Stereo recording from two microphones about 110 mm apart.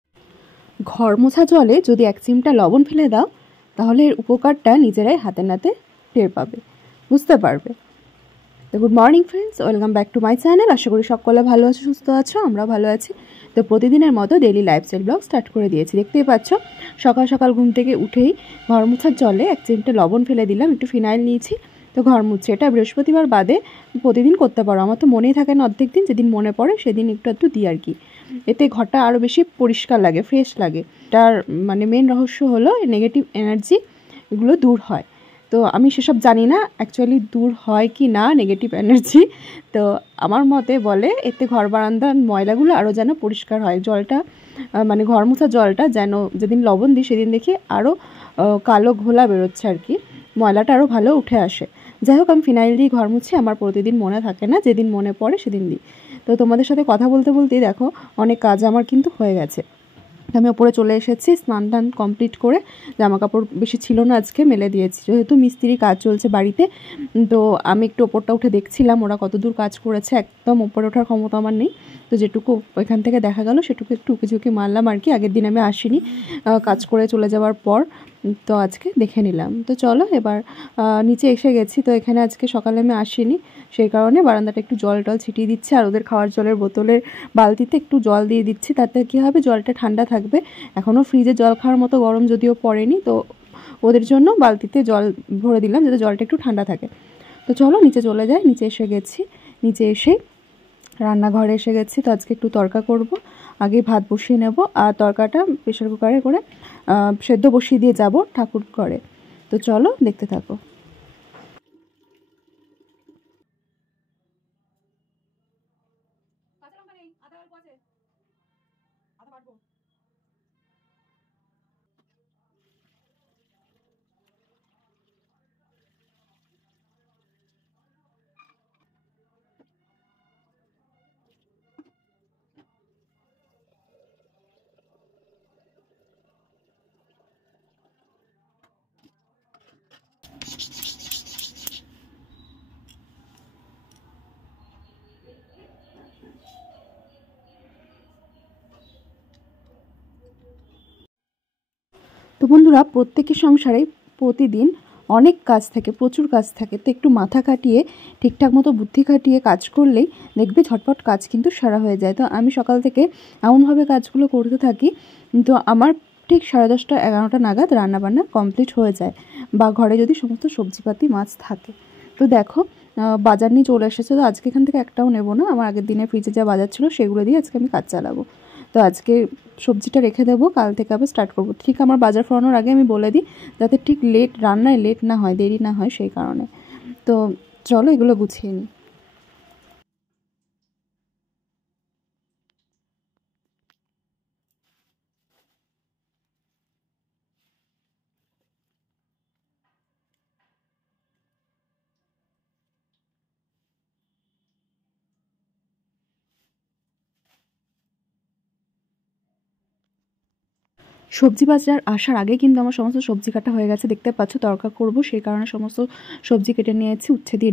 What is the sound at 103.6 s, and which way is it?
Speech, 20° left (ahead or behind).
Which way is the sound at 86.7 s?
35° left (ahead or behind).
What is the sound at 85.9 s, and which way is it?
A woman's voice, 5° right (ahead or behind).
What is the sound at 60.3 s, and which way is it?
A woman's voice, 5° left (ahead or behind).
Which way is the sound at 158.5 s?
10° left (ahead or behind).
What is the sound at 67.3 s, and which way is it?
Speech, 5° left (ahead or behind).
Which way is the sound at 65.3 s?
15° left (ahead or behind).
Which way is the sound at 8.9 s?
10° left (ahead or behind).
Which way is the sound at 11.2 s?
45° left (ahead or behind).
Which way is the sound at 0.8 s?
15° left (ahead or behind).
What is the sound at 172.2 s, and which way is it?
Speech, 15° left (ahead or behind).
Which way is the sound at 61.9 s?
5° left (ahead or behind).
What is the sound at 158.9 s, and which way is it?
Speech, 25° left (ahead or behind).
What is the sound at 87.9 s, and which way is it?
A woman's voice, 10° left (ahead or behind).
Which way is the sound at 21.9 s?
10° left (ahead or behind).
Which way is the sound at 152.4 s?
20° left (ahead or behind).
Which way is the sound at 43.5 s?
10° left (ahead or behind).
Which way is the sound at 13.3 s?
10° left (ahead or behind).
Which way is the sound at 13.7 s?
10° left (ahead or behind).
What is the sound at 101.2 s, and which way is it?
Speech, 15° left (ahead or behind).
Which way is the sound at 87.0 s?
20° left (ahead or behind).